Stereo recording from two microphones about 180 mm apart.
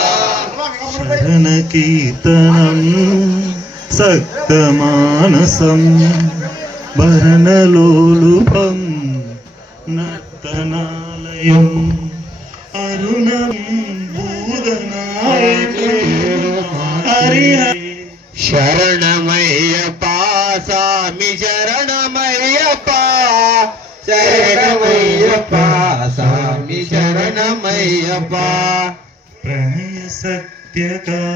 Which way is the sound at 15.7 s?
60° right (ahead or behind).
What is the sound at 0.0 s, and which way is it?
Speech, 60° right (ahead or behind).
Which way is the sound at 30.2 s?
55° right (ahead or behind).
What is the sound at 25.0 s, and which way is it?
Music, 55° right (ahead or behind).